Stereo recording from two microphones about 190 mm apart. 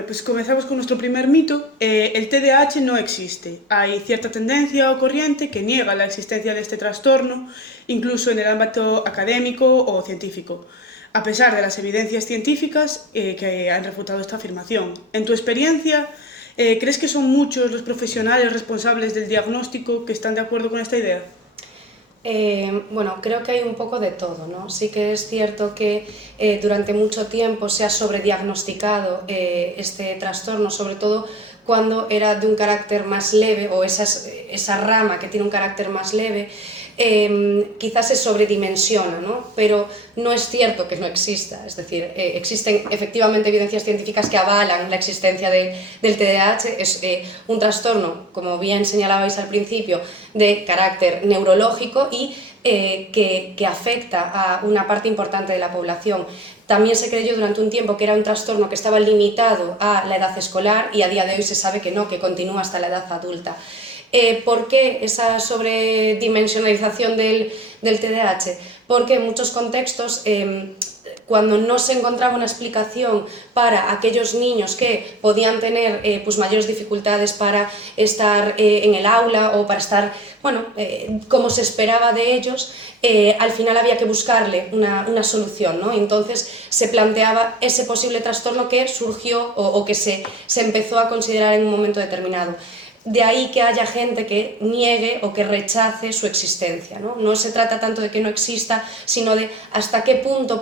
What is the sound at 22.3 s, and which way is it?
Speech, 30° right (ahead or behind).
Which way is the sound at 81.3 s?
30° right (ahead or behind).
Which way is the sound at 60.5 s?
30° right (ahead or behind).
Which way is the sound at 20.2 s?
60° left (ahead or behind).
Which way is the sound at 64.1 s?
30° right (ahead or behind).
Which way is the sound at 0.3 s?
60° left (ahead or behind).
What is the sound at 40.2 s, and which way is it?
A woman's voice, 30° right (ahead or behind).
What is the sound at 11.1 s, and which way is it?
Speech, 60° left (ahead or behind).